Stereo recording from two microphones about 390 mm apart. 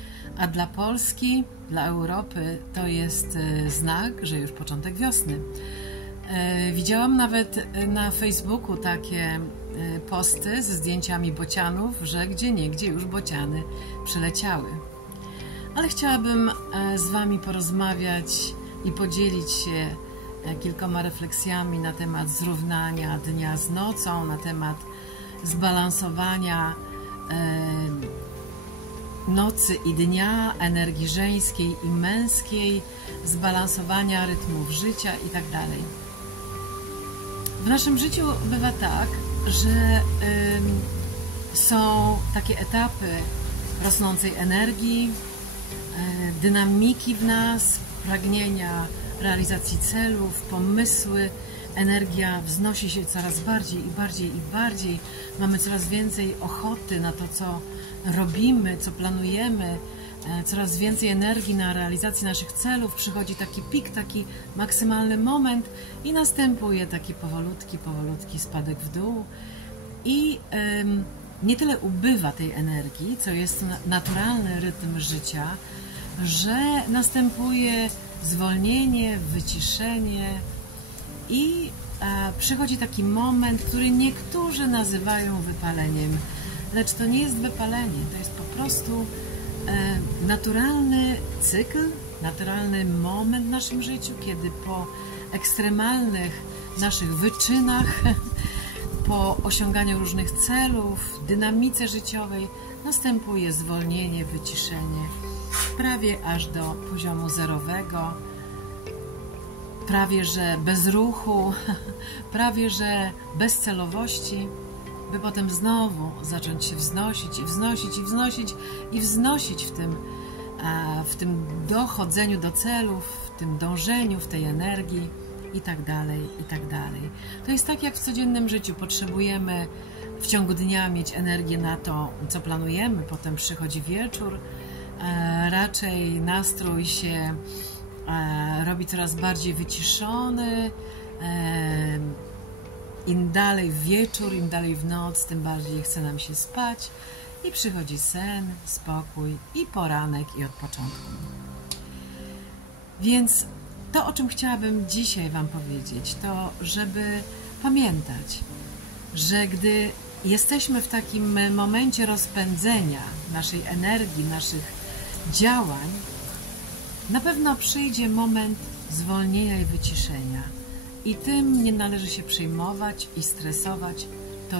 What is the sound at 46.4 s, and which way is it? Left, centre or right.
A woman's voice, left.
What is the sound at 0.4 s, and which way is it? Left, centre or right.
Music, left.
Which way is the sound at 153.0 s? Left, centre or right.
Left.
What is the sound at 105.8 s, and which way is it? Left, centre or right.
Speech, left.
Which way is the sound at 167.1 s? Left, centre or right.
Left.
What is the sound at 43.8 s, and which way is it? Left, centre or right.
A woman's voice, left.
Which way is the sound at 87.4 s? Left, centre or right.
Left.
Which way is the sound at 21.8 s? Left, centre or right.
Left.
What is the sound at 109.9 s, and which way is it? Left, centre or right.
Speech, left.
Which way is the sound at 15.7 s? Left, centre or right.
Left.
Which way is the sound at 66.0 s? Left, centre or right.
Left.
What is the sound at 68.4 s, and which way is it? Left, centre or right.
Speech, left.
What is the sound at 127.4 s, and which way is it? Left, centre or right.
Speech, left.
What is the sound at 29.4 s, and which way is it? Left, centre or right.
Speech, left.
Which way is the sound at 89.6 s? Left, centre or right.
Left.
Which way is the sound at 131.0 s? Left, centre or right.
Left.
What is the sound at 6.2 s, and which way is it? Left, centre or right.
Music, left.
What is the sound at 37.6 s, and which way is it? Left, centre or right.
Speech, left.